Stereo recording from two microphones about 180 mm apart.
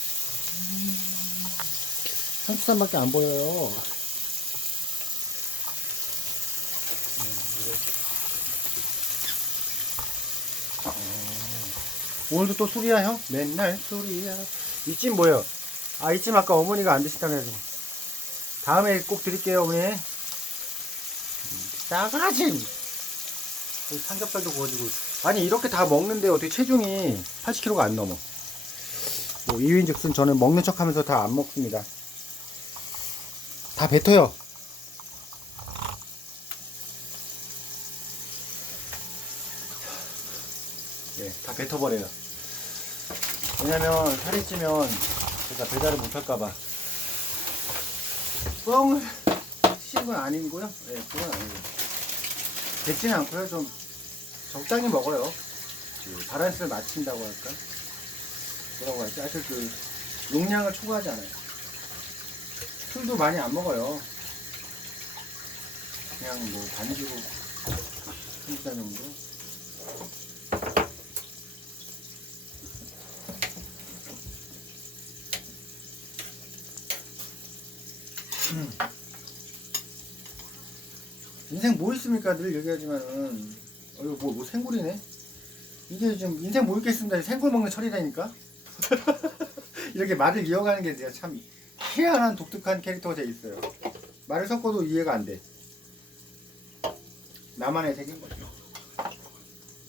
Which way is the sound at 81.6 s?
Centre (ahead or behind).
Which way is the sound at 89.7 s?
5° left (ahead or behind).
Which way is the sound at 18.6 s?
10° right (ahead or behind).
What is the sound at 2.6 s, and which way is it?
Speech, 50° left (ahead or behind).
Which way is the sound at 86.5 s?
Centre (ahead or behind).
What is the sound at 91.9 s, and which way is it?
Speech, centre (ahead or behind).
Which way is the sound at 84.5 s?
Centre (ahead or behind).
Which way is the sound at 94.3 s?
Centre (ahead or behind).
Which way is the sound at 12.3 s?
Centre (ahead or behind).